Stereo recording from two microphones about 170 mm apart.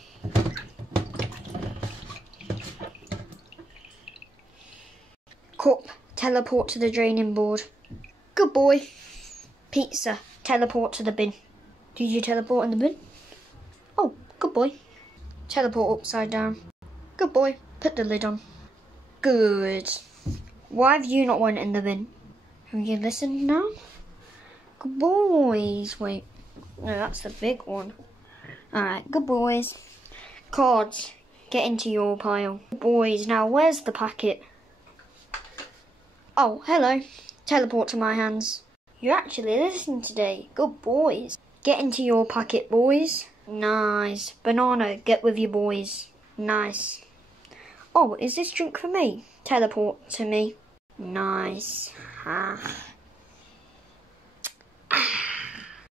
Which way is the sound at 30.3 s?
Centre (ahead or behind).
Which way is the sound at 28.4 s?
10° left (ahead or behind).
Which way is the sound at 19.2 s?
5° right (ahead or behind).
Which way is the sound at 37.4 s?
Centre (ahead or behind).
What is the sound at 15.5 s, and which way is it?
A woman's voice, 5° right (ahead or behind).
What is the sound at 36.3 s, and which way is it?
A woman's voice, 5° right (ahead or behind).